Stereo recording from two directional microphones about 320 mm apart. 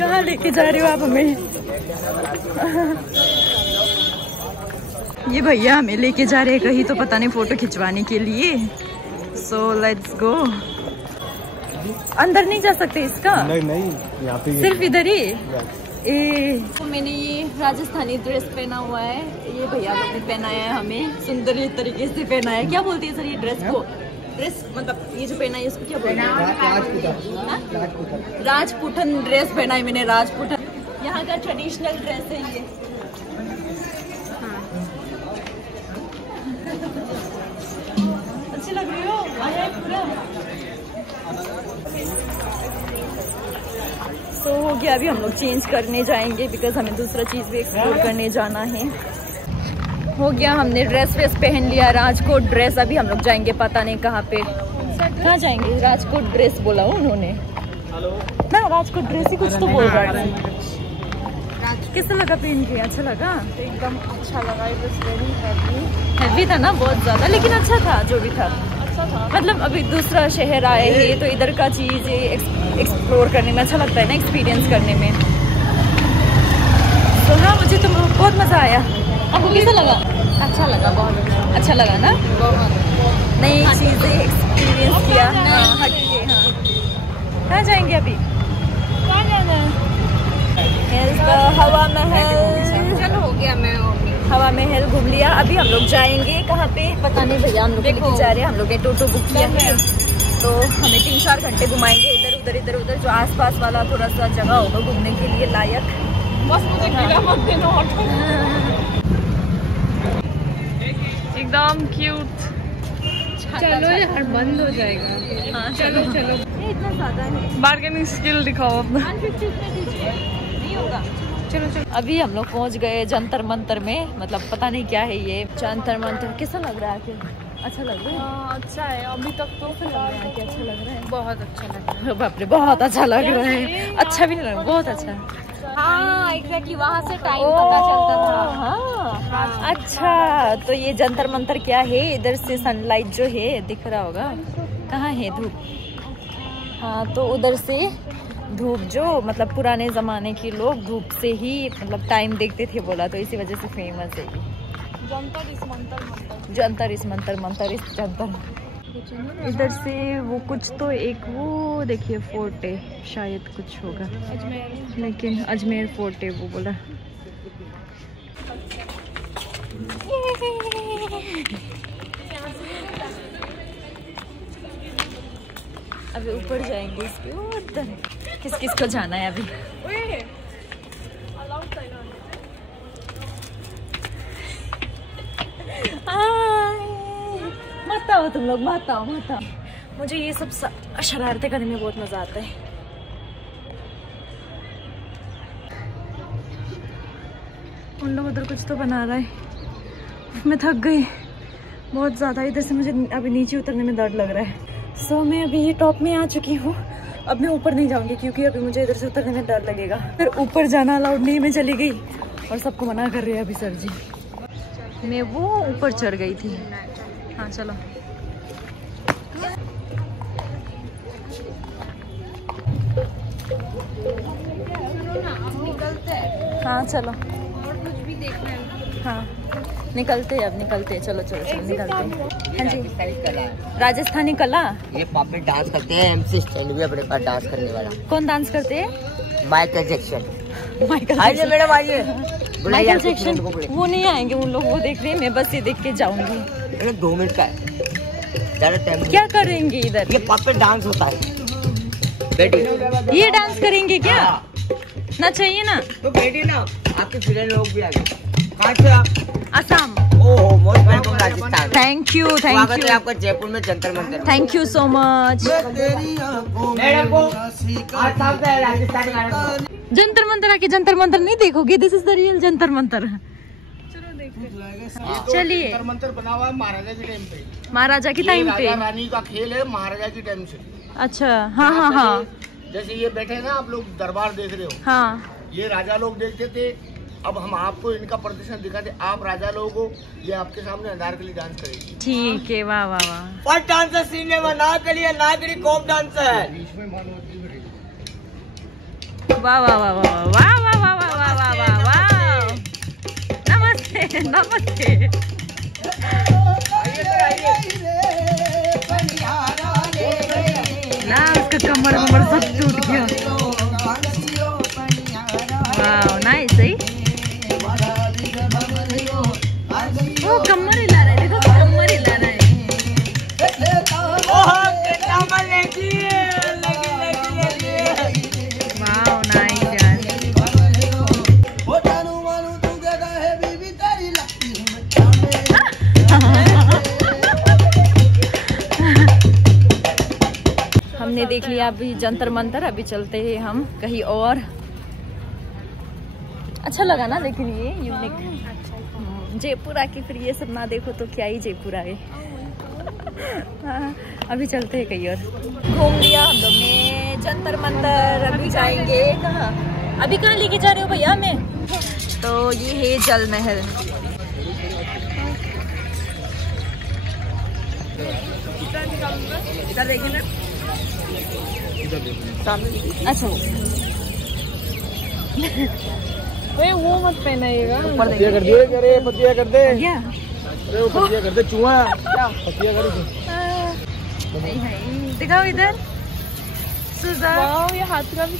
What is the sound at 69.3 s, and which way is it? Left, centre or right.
Speech, centre.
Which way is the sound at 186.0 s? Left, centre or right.
Centre.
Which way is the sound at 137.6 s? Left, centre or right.
Centre.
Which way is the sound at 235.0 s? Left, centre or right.
Right.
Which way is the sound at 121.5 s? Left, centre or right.
Centre.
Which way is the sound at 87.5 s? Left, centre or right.
Centre.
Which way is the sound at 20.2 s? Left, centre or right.
Centre.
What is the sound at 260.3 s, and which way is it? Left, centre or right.
Speech, centre.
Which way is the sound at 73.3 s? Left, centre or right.
Centre.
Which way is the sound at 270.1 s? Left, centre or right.
Centre.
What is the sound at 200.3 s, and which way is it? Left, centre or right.
Speech, centre.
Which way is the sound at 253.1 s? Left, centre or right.
Centre.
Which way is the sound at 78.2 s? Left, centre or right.
Centre.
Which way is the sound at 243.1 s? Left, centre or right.
Centre.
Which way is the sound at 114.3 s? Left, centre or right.
Right.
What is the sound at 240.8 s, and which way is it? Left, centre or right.
A woman's voice, centre.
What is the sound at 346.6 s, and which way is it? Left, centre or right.
Speech, centre.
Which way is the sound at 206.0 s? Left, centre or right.
Centre.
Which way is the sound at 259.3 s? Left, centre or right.
Centre.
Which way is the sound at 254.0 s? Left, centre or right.
Right.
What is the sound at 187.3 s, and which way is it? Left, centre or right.
Speech, centre.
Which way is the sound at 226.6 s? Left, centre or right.
Centre.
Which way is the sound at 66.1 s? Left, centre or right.
Centre.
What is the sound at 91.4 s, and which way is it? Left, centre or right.
Vehicle, centre.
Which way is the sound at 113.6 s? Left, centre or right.
Right.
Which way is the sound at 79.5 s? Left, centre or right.
Right.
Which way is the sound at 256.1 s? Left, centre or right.
Right.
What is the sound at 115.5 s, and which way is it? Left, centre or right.
Speech, centre.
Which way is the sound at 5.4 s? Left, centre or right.
Centre.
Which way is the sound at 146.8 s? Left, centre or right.
Centre.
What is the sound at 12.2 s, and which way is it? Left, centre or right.
Speech, centre.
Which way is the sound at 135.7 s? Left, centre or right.
Centre.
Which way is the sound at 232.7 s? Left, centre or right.
Right.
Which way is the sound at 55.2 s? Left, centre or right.
Centre.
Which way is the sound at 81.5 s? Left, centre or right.
Right.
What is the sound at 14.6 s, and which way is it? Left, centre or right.
Speech, centre.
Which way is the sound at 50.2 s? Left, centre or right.
Centre.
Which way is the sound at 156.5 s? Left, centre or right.
Centre.